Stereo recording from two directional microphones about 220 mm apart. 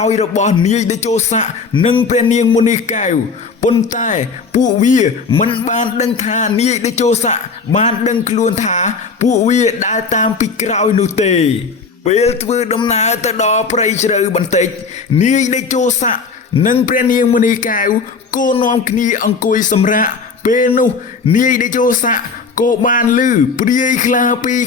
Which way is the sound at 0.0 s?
30° left (ahead or behind).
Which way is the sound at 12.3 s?
30° left (ahead or behind).